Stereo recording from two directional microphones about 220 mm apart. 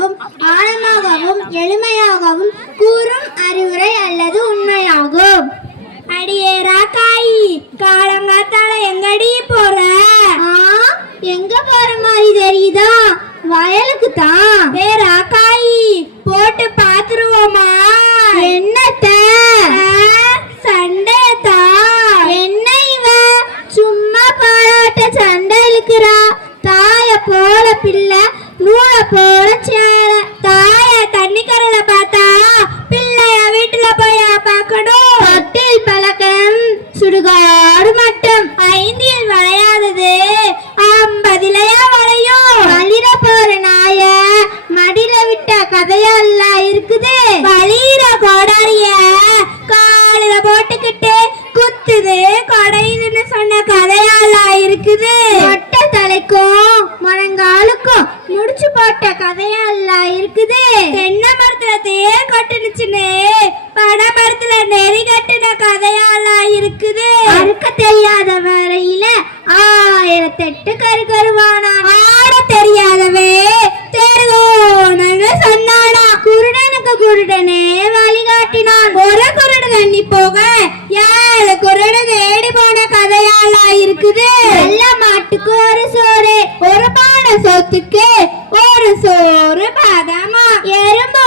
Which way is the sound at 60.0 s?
30° left (ahead or behind).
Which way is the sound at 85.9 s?
30° left (ahead or behind).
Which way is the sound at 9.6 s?
40° left (ahead or behind).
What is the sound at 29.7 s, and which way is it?
A woman's voice, 45° left (ahead or behind).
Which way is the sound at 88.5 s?
30° left (ahead or behind).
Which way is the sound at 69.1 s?
35° left (ahead or behind).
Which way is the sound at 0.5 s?
30° left (ahead or behind).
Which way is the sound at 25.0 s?
30° left (ahead or behind).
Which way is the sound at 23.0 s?
30° left (ahead or behind).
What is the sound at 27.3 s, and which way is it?
Speech, 40° left (ahead or behind).